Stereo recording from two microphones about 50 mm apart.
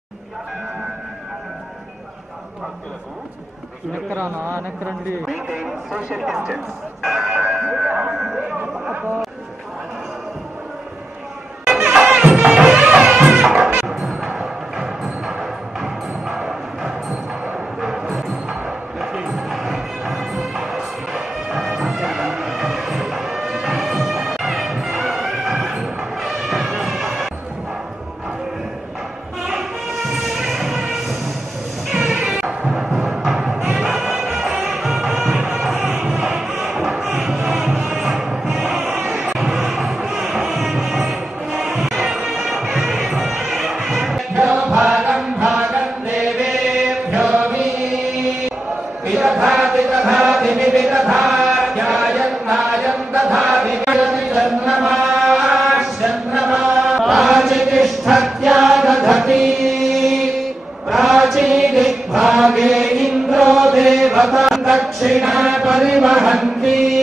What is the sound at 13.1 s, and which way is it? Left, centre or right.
Music, centre.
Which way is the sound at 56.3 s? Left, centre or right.
Centre.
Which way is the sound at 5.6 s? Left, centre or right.
Centre.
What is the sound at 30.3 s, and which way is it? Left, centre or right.
Music, centre.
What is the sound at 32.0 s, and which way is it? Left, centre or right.
Music, centre.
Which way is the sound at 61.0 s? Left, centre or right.
Centre.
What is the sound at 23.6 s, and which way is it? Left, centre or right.
Music, centre.